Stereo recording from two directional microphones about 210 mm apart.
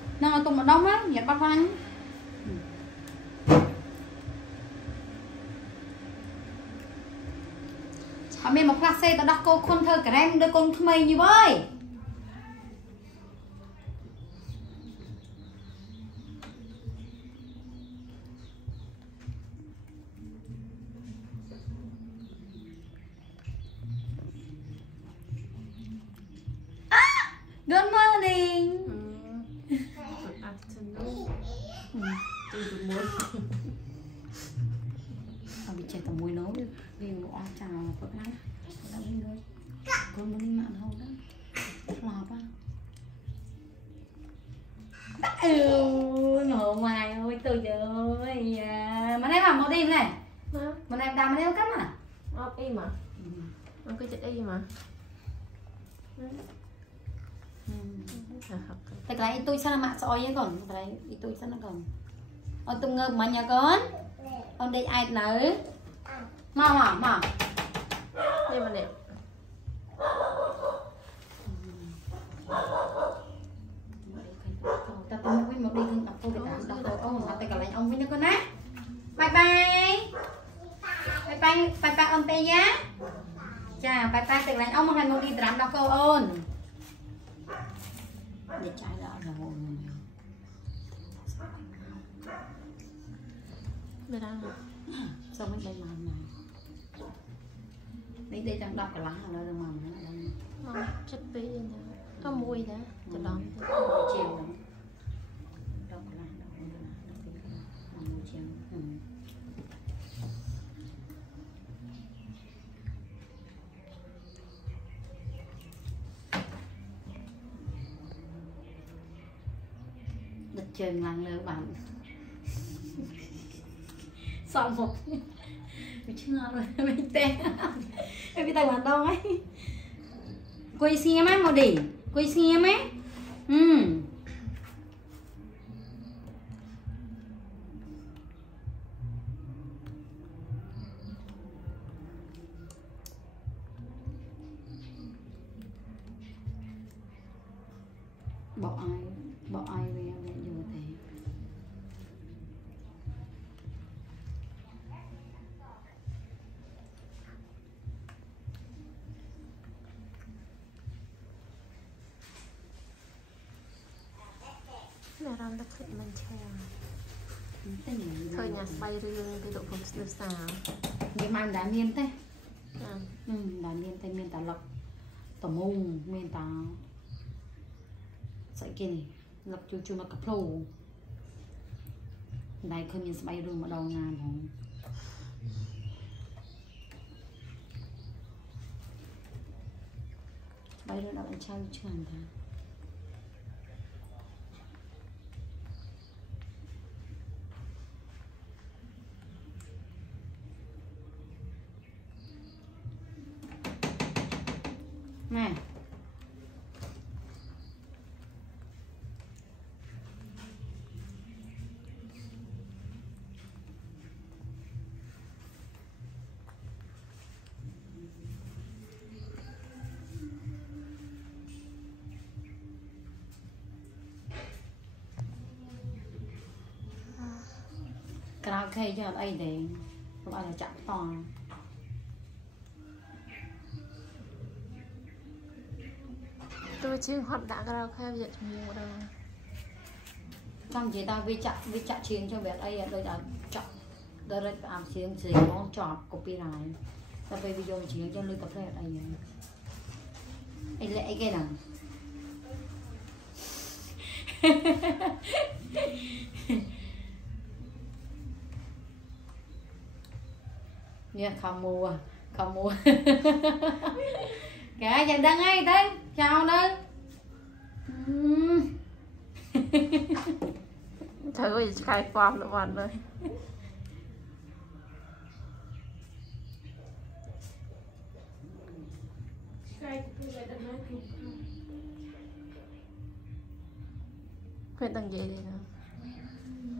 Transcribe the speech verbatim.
nó tung một đông á dạ bắt anh họ mình một class xe tao đặt cô con thơ cả em đôi con mày như vậy Good morning. Mm. Good afternoon. Mm. Good morning. Ông bị chạy tầm mùi nấu đi. Đi ngủ ăn chào vợ lắm. Đâu đi rồi. Con muốn đi mạng đâu đó. Lọp á. Ừ, ngộ ngoài ơi tôi ơi. Mà em làm một đêm này. Mà em đàm mà em cắt mà. Ốp im mà. Ông cứ chạy đi mà. Tại cái tôi sao mà soi vậy còn cái tôi sao nó còn ông tôi ngơ mà nhà con ông đây ai nữ mò mò mò nhưng mà đẹp ta tôi với một đi không đọc tôi để đọc tôi ông mà tại cả lại ông với nó con á bye bye bye bye bye bye ông tây nhá chà bye bye tại lại ông mà một đi làm đọc câu ôn để trái đó là hồ này đây đang sao mấy đây màu này đây đây đang đọc cái lắng là nơi màu này màu chất bí có mùi đó cho đón chiều đó đọc cái lắng đọc mùi chiều chơi lăng lơ bạn xong một mình chưa ngon rồi mình té em bị tay bạn đâu ấy quay xe mấy một đỉ quay xe mấy ừ bỏ ai bỏ ai về để vô thế là làm được hết mình chơi thôi nhà bay riêng cái độ không siêu sao nhưng mà đã niêm thế ừ đã niêm thế miền tà lộc tà mông miền tà sợi kia này lập chu chu mà cặp lô đây khơi miền bay đường mà đầu ngàn không bay đường đã bạn trai trường ta nè karaoke cho đây để gọi là chạm to tôi chưa hoạt đã karaoke vậy nhiều đâu trong chị ta vi chạm vi chạm chiên cho bé đây đây là chọn đây là làm chiên gì nó chọn copy lại ta về video chiên cho lưu tập đây ở đây này anh lẽ cái nào nha không mua không mua cả giờ đăng ấy đấy chào đây trời ơi khai quam nữa bạn ơi phải đăng gì đi nào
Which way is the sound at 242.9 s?
5° left (ahead or behind).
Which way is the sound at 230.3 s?
5° left (ahead or behind).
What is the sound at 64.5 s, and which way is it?
A woman's voice, 30° left (ahead or behind).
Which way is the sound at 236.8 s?
15° left (ahead or behind).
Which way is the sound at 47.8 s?
5° left (ahead or behind).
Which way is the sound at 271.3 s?
10° left (ahead or behind).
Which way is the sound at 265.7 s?
Centre (ahead or behind).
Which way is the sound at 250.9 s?
Centre (ahead or behind).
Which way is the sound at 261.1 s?
Centre (ahead or behind).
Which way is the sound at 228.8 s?
30° left (ahead or behind).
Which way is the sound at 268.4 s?
Centre (ahead or behind).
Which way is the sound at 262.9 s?
Centre (ahead or behind).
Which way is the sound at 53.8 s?
Centre (ahead or behind).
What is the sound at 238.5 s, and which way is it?
Speech, centre (ahead or behind).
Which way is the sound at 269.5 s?
Centre (ahead or behind).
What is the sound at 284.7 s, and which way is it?
A woman's voice, 15° left (ahead or behind).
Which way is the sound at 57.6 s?
Centre (ahead or behind).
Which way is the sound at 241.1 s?
30° left (ahead or behind).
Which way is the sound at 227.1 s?
15° left (ahead or behind).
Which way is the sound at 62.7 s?
25° left (ahead or behind).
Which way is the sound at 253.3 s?
Centre (ahead or behind).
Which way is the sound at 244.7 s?
25° left (ahead or behind).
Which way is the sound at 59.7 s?
30° left (ahead or behind).